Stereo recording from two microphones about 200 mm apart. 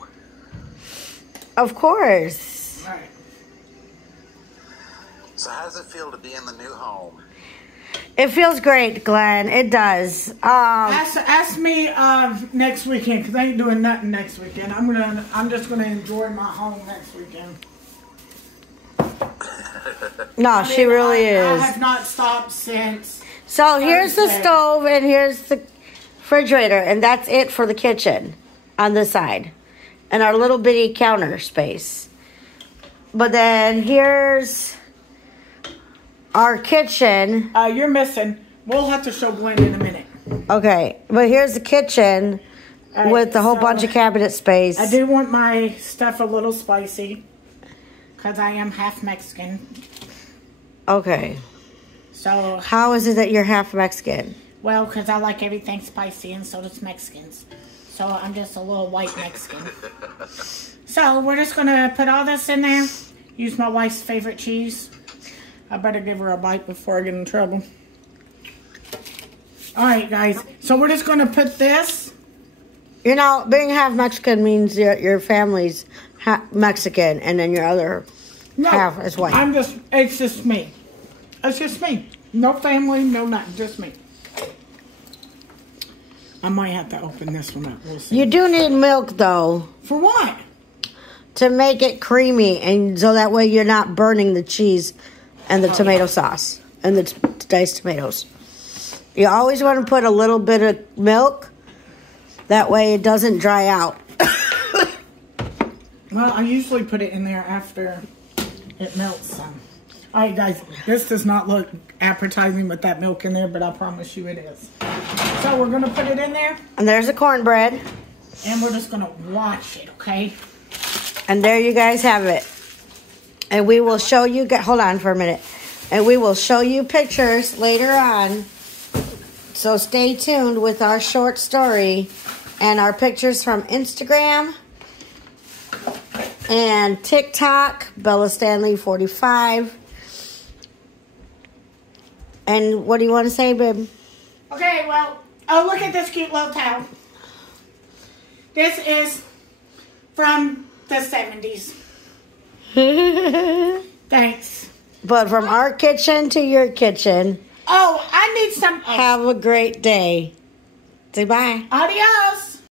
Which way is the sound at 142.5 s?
15° left (ahead or behind).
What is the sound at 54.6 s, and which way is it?
Speech, 50° right (ahead or behind).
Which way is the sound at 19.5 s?
15° right (ahead or behind).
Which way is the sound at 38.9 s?
40° right (ahead or behind).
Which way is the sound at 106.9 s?
50° right (ahead or behind).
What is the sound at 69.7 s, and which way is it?
Speech, 55° right (ahead or behind).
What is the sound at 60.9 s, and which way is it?
Speech, 50° right (ahead or behind).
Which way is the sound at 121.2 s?
5° left (ahead or behind).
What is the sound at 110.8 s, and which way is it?
Speech, 65° right (ahead or behind).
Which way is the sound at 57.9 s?
40° right (ahead or behind).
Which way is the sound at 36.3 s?
10° right (ahead or behind).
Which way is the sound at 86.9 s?
45° right (ahead or behind).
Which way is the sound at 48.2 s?
50° right (ahead or behind).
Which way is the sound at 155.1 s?
5° left (ahead or behind).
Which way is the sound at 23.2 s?
5° right (ahead or behind).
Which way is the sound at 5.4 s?
10° left (ahead or behind).